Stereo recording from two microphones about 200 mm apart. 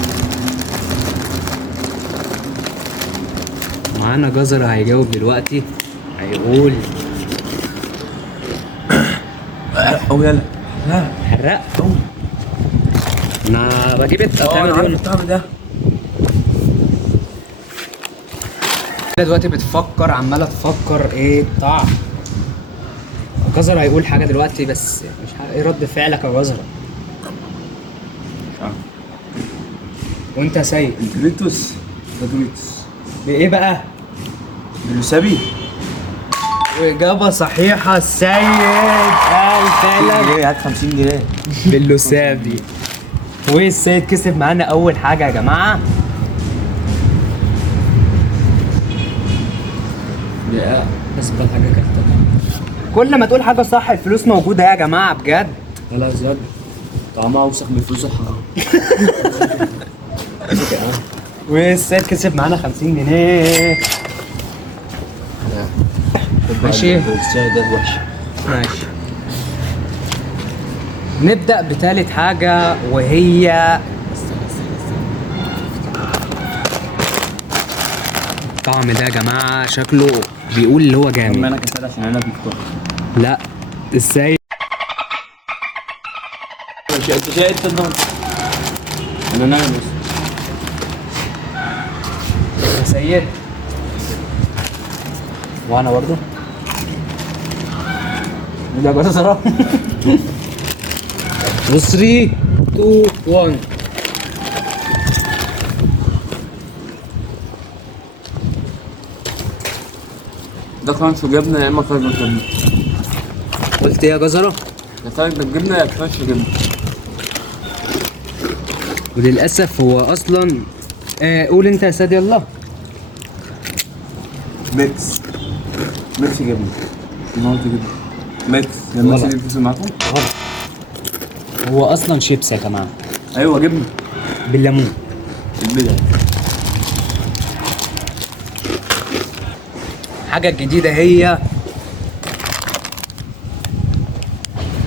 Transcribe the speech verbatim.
معانا جزر هيجاوب دلوقتي، هيقول او يلا لا حرق او انا بجيب الطعم ده. دلوقتي بتفكر عماله تفكر ايه الطعم. جزر هيقول حاجه دلوقتي بس مش عارف ايه رد فعلك يا جزر. مش عارف. وانت يا سيد؟ الدوريتوس. دوريتوس بايه بقى؟ بالوسابي. واجابه صحيحه السيد. قال فعلا هات خمسين جنيه بالوسابي. والسيد كسب معانا اول حاجه يا جماعه. لا اسبل حاجه كانت كل ما تقول حاجه صح الفلوس موجوده يا جماعه بجد. لا زياد طعمها اوسخ من الفلوس الحرام. والسيد كسب معانا خمسين جنيه. ماشي السيد ده وحش. ماشي نبدأ بثالث حاجة وهي الطعم ده يا جماعة شكله بيقول اللي هو جامد. انا كسر عشان انا بكتر. لا السيد انت شايف الضغط انا نايم يا سيد وانا برضه ده بس صراحة. ثلاثة اتنين واحد ده كان في جبنه يا اما كان جبنه. قلت ايه يا جزره؟ ده كان بالجبنه يا كانش جبنه. وللاسف هو اصلا آه قول انت يا سيد يلا. ميكس ميكس جبنه. النهارده جبنه ميكس. الميكس اللي بتوصل معاكم؟ هو اصلا شيبس يا جماعه. ايوه جبنه بالليمون. البدع حاجه جديده هي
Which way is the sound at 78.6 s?
50° left (ahead or behind).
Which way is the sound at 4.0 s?
50° left (ahead or behind).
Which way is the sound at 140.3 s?
Centre (ahead or behind).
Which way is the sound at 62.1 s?
Centre (ahead or behind).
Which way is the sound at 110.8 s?
15° right (ahead or behind).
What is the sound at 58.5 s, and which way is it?
Speech, 45° left (ahead or behind).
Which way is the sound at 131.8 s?
30° left (ahead or behind).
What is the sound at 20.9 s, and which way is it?
Speech, 40° left (ahead or behind).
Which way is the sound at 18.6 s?
5° left (ahead or behind).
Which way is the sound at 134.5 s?
40° left (ahead or behind).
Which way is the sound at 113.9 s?
50° left (ahead or behind).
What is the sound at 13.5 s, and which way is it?
Speech, 45° left (ahead or behind).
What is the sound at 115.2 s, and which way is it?
Speech, 15° right (ahead or behind).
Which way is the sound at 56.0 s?
45° right (ahead or behind).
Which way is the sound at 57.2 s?
45° right (ahead or behind).